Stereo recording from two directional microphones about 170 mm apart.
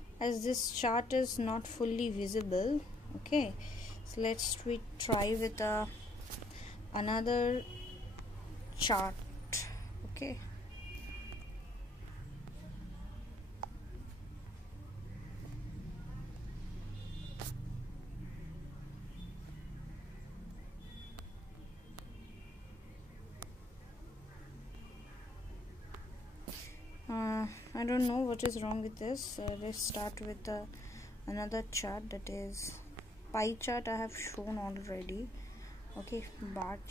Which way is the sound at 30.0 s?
20° left (ahead or behind).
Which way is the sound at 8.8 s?
20° left (ahead or behind).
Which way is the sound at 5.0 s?
25° left (ahead or behind).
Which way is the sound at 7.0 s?
30° left (ahead or behind).